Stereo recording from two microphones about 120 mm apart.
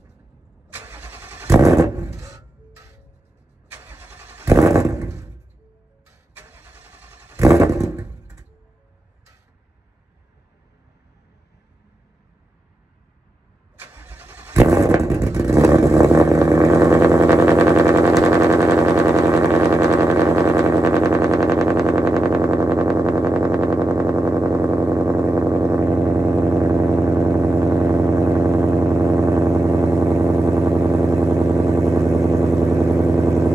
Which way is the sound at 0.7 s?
15° right (ahead or behind).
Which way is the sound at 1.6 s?
25° right (ahead or behind).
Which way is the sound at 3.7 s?
15° right (ahead or behind).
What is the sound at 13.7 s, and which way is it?
Vehicle, 15° right (ahead or behind).